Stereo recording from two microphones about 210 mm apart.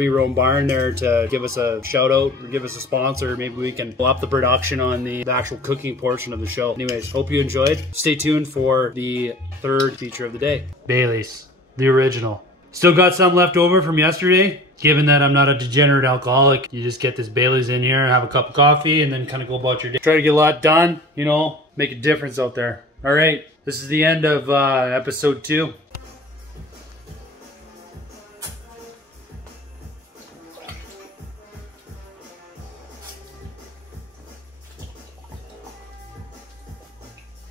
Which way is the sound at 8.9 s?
10° right (ahead or behind).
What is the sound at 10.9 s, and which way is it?
A man's voice, 15° right (ahead or behind).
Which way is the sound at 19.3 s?
15° right (ahead or behind).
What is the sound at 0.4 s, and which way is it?
A man's voice, 10° right (ahead or behind).